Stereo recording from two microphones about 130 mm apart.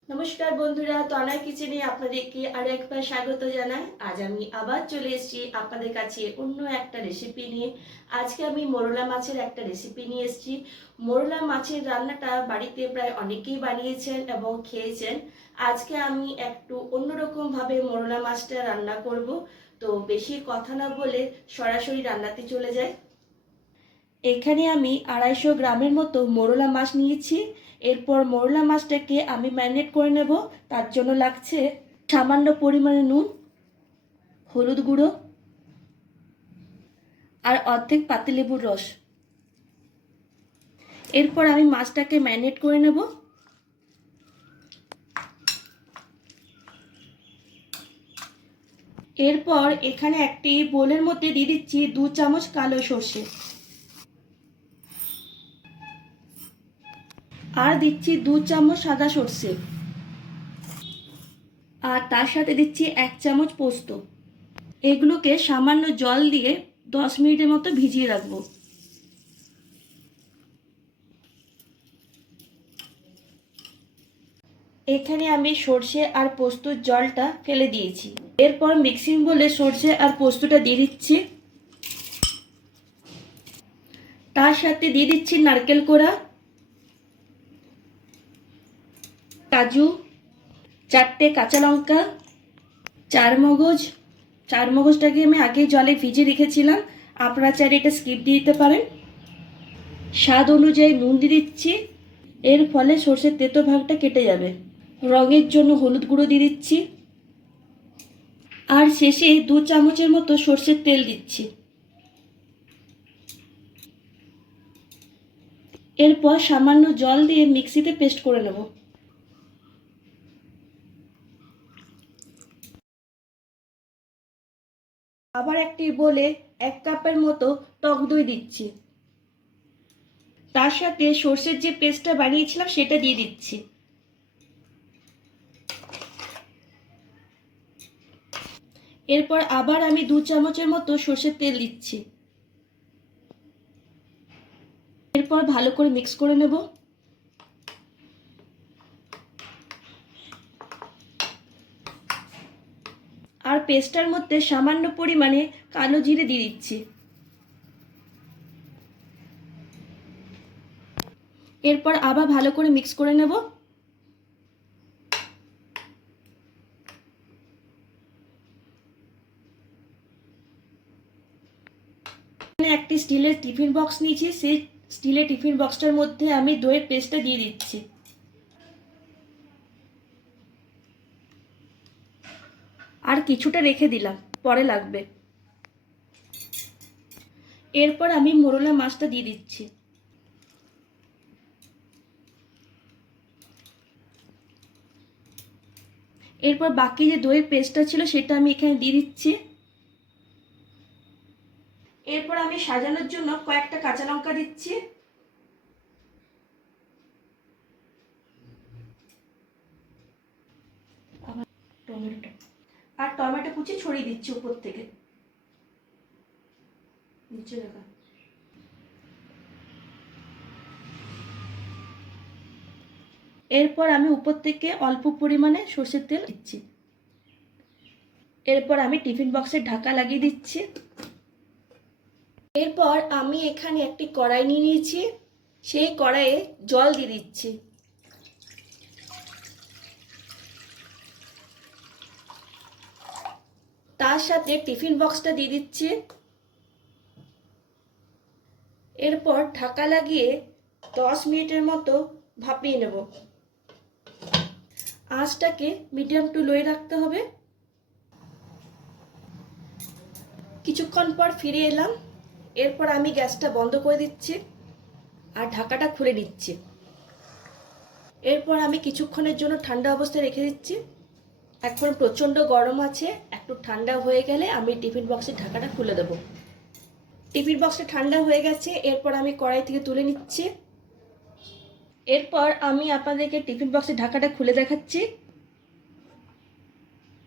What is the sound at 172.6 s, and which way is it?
A woman's voice, 40° right (ahead or behind).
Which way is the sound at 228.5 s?
20° right (ahead or behind).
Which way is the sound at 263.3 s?
90° right.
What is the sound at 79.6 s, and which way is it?
A woman's voice, 30° right (ahead or behind).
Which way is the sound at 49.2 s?
30° left (ahead or behind).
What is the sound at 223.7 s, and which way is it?
A woman's voice, 25° right (ahead or behind).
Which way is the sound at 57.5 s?
30° right (ahead or behind).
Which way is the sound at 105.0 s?
35° left (ahead or behind).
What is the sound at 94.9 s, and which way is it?
Speech, 30° left (ahead or behind).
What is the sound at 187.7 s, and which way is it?
A woman's voice, 45° left (ahead or behind).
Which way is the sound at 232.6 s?
90° right.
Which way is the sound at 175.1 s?
40° right (ahead or behind).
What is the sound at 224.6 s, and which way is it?
Speech, 35° right (ahead or behind).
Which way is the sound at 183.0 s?
20° left (ahead or behind).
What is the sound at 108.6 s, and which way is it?
A woman's voice, 40° left (ahead or behind).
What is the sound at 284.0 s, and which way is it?
A woman's voice, 20° right (ahead or behind).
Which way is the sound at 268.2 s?
90° right.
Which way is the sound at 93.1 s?
30° left (ahead or behind).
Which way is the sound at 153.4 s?
30° left (ahead or behind).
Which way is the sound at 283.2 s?
35° right (ahead or behind).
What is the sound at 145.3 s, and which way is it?
Speech, 40° left (ahead or behind).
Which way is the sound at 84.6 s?
30° left (ahead or behind).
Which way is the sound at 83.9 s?
35° left (ahead or behind).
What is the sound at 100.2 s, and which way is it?
A woman's voice, 30° left (ahead or behind).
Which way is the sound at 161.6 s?
35° left (ahead or behind).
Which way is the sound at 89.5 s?
30° left (ahead or behind).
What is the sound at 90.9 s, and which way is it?
Speech, 30° left (ahead or behind).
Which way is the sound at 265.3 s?
90° right.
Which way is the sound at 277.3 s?
85° right.